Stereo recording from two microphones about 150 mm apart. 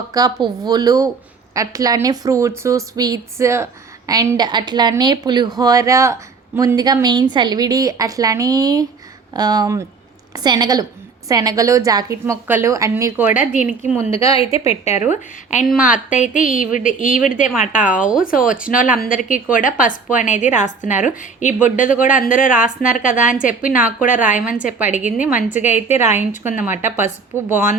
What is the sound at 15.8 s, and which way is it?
A woman's voice, 55° left (ahead or behind).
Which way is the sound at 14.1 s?
40° left (ahead or behind).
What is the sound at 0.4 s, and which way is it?
Speech, 25° right (ahead or behind).